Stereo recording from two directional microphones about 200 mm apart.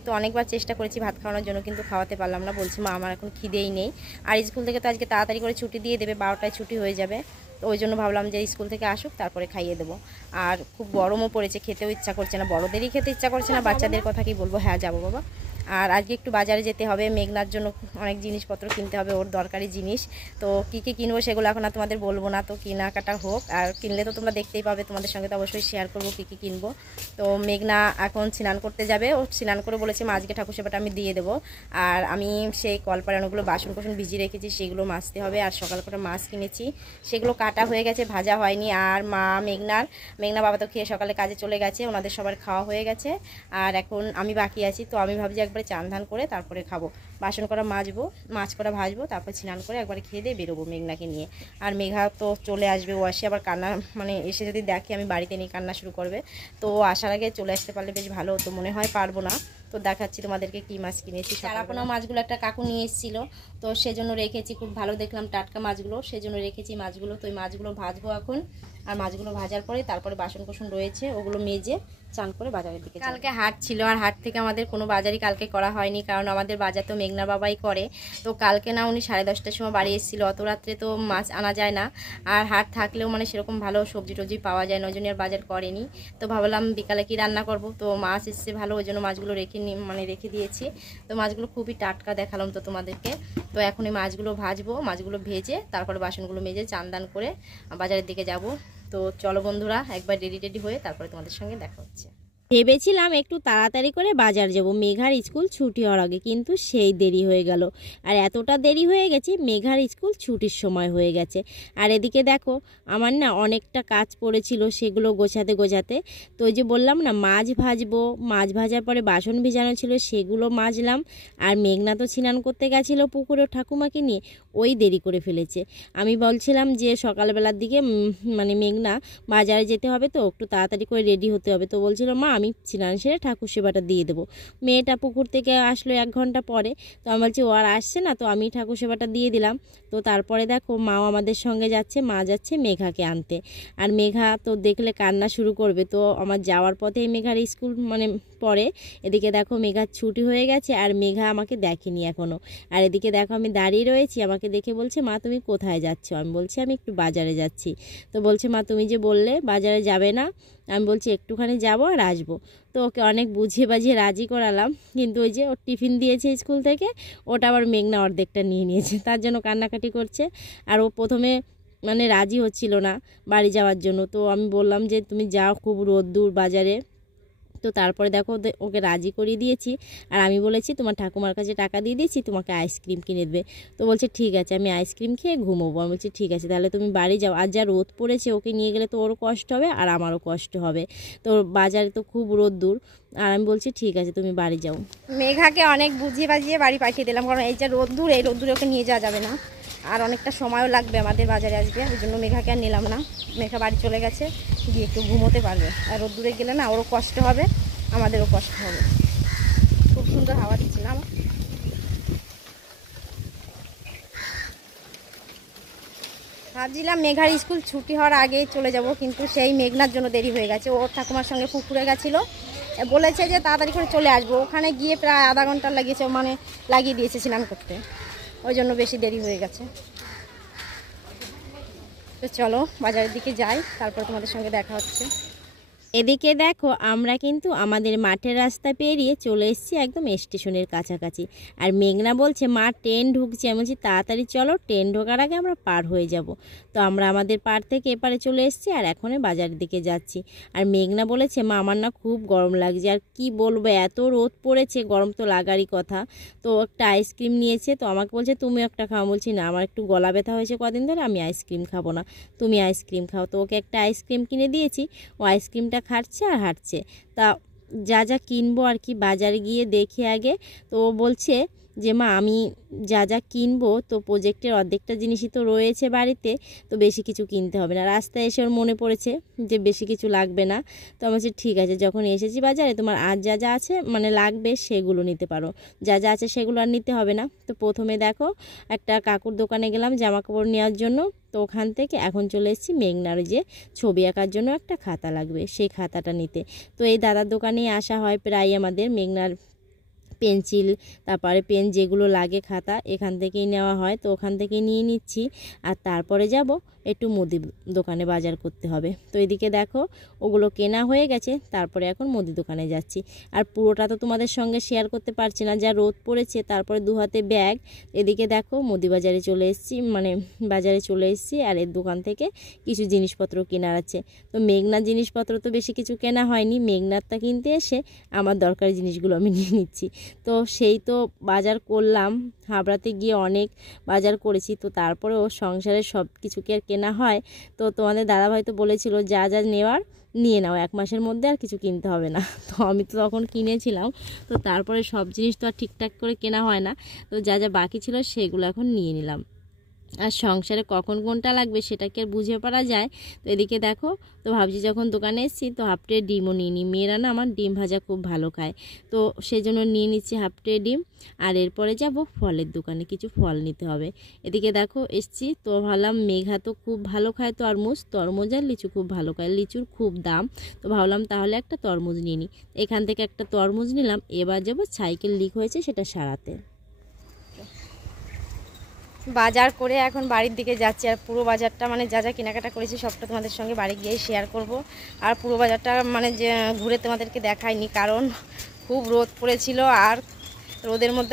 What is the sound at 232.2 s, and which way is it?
Speech, 15° right (ahead or behind).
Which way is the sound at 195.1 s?
15° right (ahead or behind).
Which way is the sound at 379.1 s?
Centre (ahead or behind).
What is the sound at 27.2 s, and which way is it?
A woman's voice, 5° right (ahead or behind).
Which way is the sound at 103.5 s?
35° left (ahead or behind).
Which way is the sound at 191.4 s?
35° left (ahead or behind).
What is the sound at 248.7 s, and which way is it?
Speech, 35° left (ahead or behind).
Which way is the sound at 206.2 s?
10° right (ahead or behind).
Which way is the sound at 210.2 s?
15° right (ahead or behind).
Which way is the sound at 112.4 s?
30° left (ahead or behind).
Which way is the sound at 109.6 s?
30° left (ahead or behind).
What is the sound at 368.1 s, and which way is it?
Speech, 25° left (ahead or behind).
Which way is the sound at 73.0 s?
5° right (ahead or behind).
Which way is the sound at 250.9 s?
30° left (ahead or behind).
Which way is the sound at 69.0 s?
Centre (ahead or behind).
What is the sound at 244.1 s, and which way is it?
Speech, 40° left (ahead or behind).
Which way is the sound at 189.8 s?
40° left (ahead or behind).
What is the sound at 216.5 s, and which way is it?
Speech, 15° right (ahead or behind).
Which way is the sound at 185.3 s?
50° left (ahead or behind).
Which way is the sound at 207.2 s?
5° right (ahead or behind).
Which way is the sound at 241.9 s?
30° left (ahead or behind).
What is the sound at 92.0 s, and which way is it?
Speech, centre (ahead or behind).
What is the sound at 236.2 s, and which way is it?
Speech, 30° left (ahead or behind).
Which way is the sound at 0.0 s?
5° right (ahead or behind).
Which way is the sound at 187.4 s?
40° left (ahead or behind).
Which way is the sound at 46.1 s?
Centre (ahead or behind).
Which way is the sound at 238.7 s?
55° left (ahead or behind).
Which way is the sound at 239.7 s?
30° left (ahead or behind).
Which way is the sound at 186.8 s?
55° left (ahead or behind).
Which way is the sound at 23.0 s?
Centre (ahead or behind).